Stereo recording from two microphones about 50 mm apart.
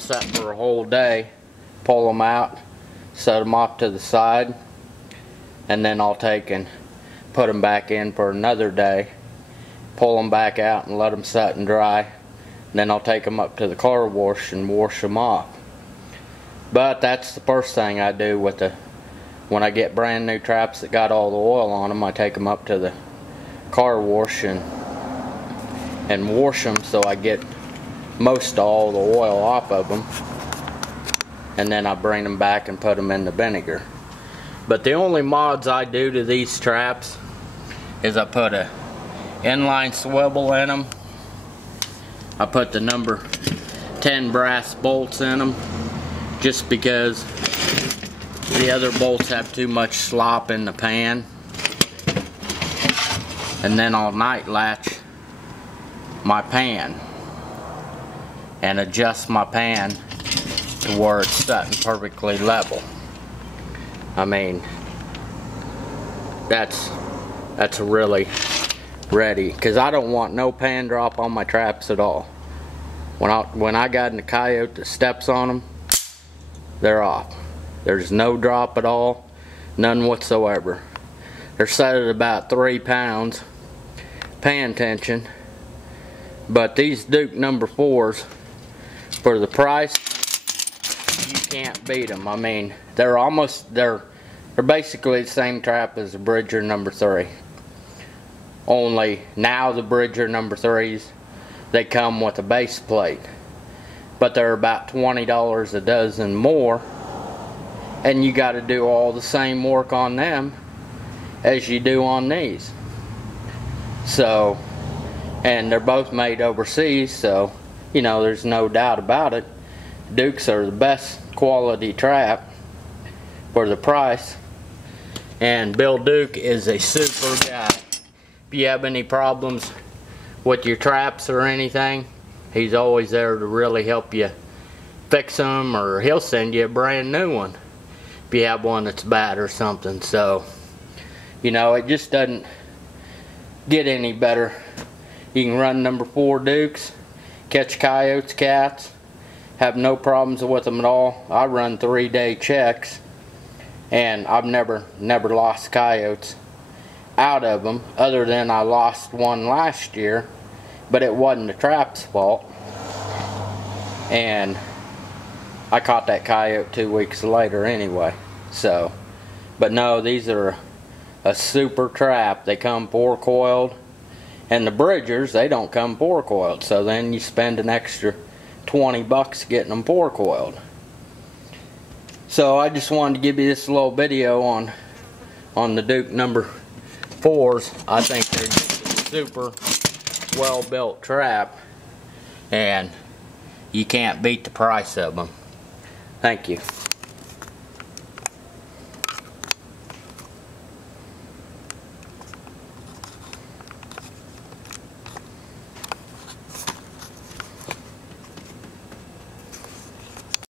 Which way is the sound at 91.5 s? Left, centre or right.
Centre.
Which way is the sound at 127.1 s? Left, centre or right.
Centre.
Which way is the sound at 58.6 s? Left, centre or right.
Right.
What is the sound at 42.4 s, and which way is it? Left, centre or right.
Speech, centre.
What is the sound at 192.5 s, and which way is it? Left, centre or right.
Speech, centre.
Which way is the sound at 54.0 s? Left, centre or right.
Centre.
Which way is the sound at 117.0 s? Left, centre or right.
Centre.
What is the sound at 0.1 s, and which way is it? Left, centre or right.
Speech, centre.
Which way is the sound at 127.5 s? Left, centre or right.
Centre.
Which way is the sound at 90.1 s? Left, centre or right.
Centre.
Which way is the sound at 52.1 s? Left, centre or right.
Centre.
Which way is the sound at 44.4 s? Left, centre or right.
Centre.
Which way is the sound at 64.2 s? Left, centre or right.
Centre.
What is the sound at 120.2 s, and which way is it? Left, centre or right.
Speech, centre.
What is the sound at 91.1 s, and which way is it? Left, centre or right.
Coin, centre.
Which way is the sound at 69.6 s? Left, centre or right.
Right.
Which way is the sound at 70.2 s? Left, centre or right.
Centre.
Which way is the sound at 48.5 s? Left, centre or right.
Right.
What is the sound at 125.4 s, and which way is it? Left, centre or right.
Speech, centre.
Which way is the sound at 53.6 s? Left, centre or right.
Right.